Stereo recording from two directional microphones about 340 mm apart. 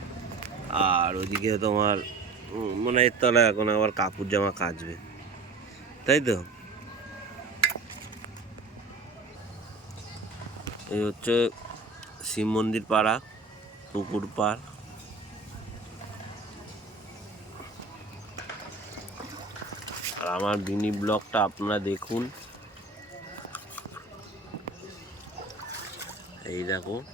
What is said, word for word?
আর ওদিকে তোমার মনে হয় তলায় এখন আবার কাপড় জামা কাচবে, তাই তো? এই হচ্ছে শিব মন্দির পাড়া, পুকুর পাড়। আর আমার মিনি ব্লগটা আপনারা দেখুন। এই দেখো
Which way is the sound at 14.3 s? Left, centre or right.
Centre.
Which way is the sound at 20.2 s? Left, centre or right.
Centre.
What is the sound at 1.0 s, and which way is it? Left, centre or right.
Speech, centre.